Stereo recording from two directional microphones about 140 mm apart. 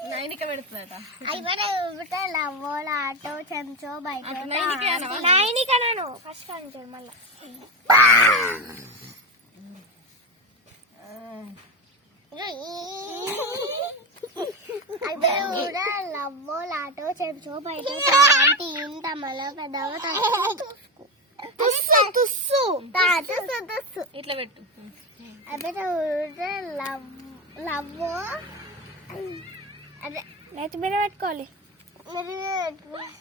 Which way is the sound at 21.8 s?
80° right.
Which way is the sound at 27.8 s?
15° right (ahead or behind).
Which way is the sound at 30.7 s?
80° right.